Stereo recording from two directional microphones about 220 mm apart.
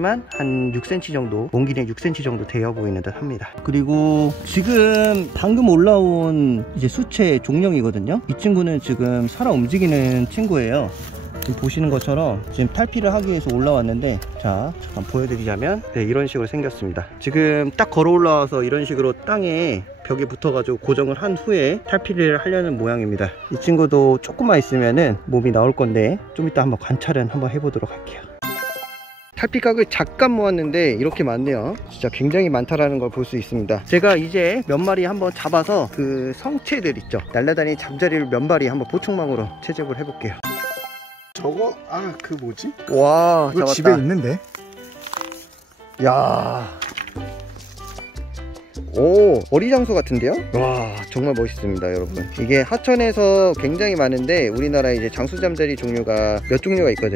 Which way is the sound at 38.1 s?
10° left (ahead or behind).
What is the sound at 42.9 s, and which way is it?
Speech, centre (ahead or behind).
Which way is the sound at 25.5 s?
40° left (ahead or behind).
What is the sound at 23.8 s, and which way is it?
Speech, 40° left (ahead or behind).